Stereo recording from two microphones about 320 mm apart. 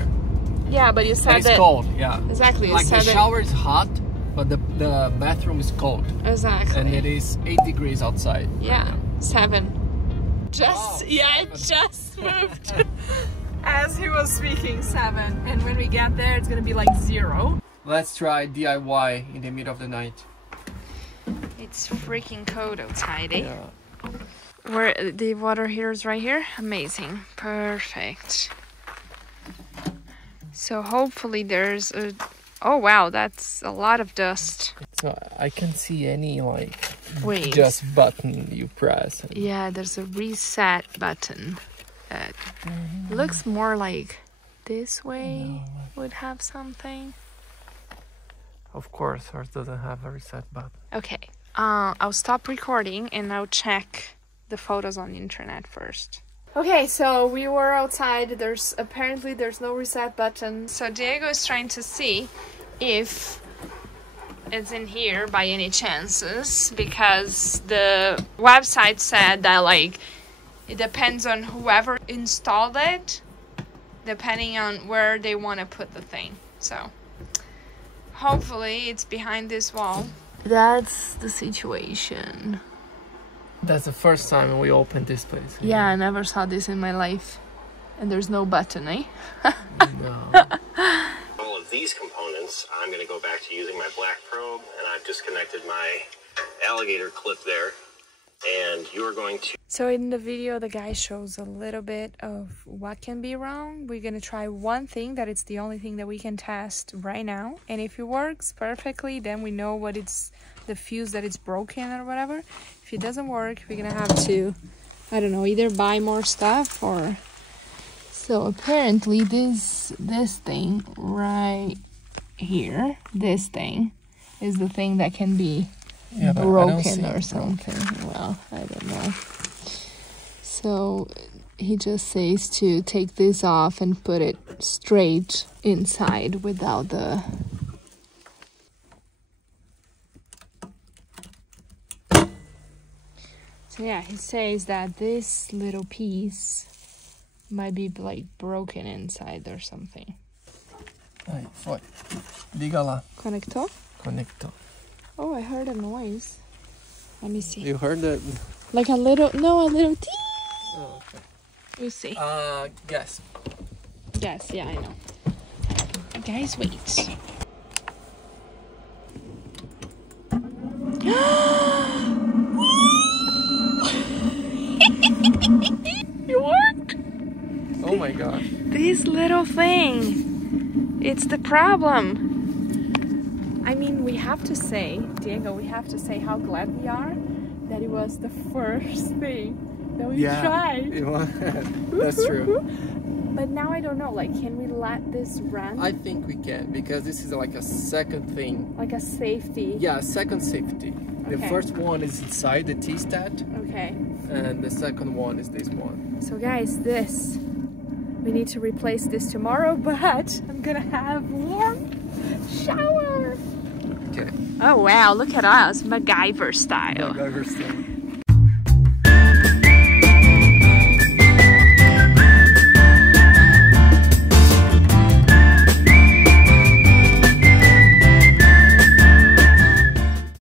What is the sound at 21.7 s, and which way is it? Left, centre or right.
Speech, centre.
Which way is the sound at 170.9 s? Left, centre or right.
Centre.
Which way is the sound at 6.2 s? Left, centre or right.
Centre.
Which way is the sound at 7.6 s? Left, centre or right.
Centre.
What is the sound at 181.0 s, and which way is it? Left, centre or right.
Speech, centre.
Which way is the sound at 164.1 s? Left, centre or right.
Centre.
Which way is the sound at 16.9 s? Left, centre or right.
Centre.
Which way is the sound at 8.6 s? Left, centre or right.
Centre.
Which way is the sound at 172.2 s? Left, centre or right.
Centre.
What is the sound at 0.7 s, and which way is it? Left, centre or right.
Speech, centre.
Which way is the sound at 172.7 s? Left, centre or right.
Centre.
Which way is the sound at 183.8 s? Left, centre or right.
Centre.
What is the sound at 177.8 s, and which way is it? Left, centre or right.
Speech, centre.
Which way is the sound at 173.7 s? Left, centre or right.
Centre.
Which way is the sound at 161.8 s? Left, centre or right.
Centre.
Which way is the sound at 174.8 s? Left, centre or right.
Centre.